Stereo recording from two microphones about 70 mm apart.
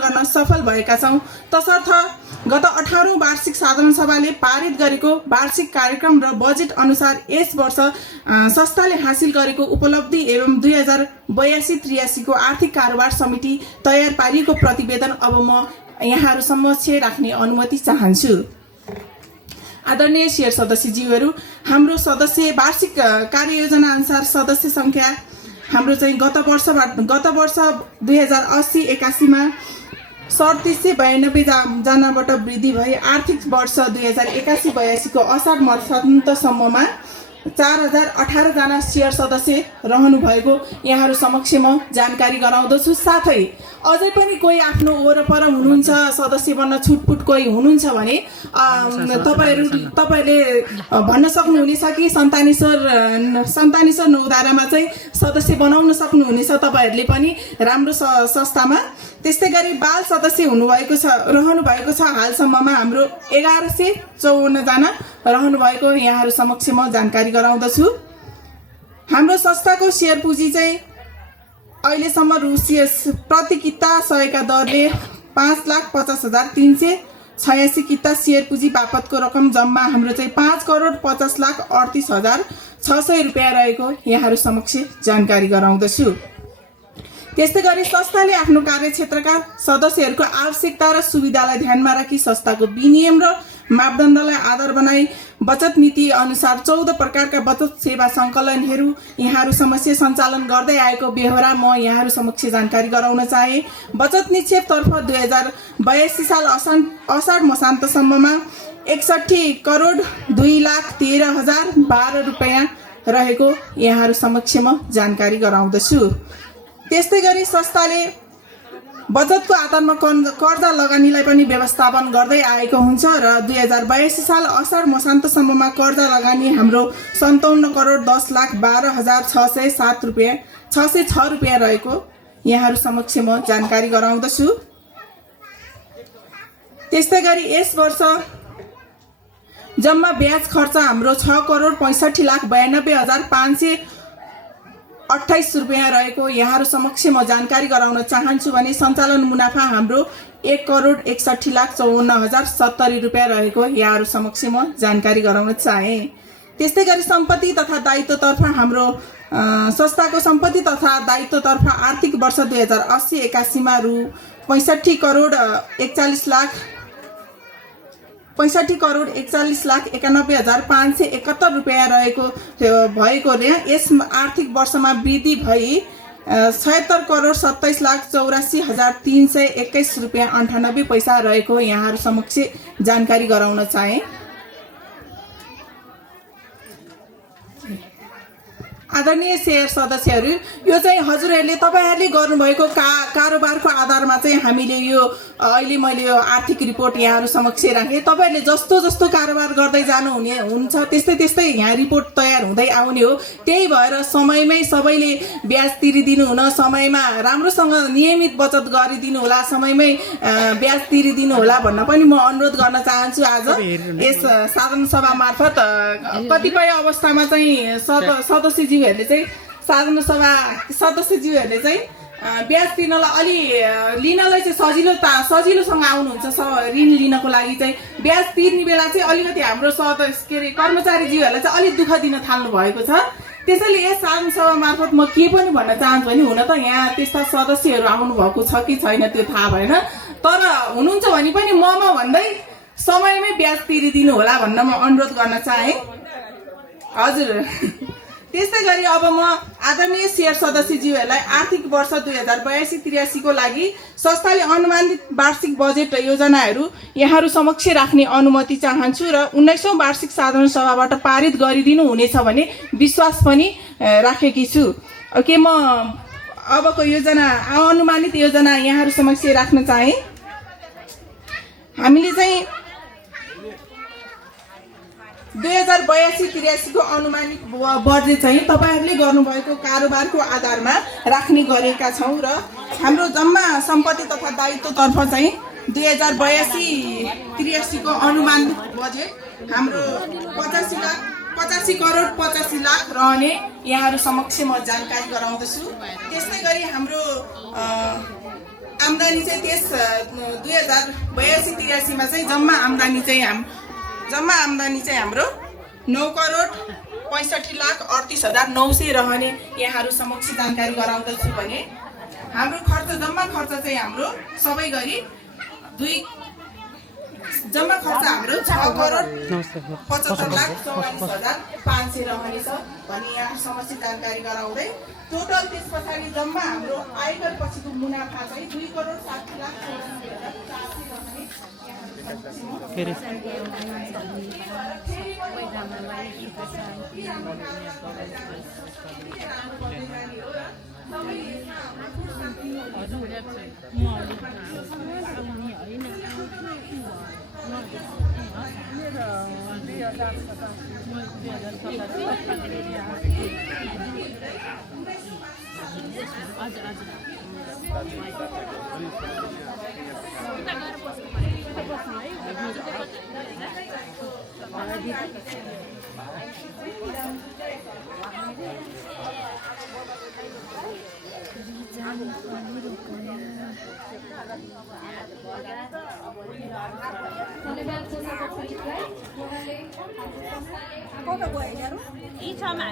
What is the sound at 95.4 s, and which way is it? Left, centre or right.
A woman's voice, right.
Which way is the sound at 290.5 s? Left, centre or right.
Right.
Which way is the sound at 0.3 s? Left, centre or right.
Right.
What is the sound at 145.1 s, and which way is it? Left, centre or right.
A woman's voice, right.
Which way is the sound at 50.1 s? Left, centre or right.
Right.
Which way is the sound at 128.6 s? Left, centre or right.
Right.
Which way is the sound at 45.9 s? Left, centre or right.
Right.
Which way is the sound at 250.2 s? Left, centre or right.
Right.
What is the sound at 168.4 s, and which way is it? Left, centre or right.
A woman's voice, right.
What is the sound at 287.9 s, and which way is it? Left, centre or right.
Speech, left.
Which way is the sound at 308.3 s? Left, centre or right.
Centre.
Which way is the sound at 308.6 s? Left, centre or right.
Centre.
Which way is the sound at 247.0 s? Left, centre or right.
Right.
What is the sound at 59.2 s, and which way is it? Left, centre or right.
A woman's voice, right.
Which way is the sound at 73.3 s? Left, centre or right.
Right.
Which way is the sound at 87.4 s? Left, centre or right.
Right.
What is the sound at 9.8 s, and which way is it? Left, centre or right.
A woman's voice, right.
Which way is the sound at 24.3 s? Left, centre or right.
Right.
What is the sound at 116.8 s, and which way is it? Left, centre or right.
A woman's voice, right.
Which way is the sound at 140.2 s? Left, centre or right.
Right.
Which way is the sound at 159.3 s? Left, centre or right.
Right.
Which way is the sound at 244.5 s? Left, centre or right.
Right.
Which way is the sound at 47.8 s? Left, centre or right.
Right.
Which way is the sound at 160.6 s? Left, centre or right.
Right.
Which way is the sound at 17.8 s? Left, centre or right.
Right.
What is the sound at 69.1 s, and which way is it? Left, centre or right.
A woman's voice, right.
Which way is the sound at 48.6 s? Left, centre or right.
Right.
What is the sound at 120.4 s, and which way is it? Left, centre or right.
A woman's voice, right.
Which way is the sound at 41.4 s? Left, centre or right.
Right.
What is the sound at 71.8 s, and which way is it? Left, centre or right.
A woman's voice, right.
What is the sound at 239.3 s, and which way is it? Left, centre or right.
A woman's voice, right.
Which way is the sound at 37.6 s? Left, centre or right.
Right.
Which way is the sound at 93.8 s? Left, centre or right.
Right.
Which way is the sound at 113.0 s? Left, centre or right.
Right.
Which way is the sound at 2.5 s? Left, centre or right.
Right.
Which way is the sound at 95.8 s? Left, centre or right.
Right.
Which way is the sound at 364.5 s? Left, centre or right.
Left.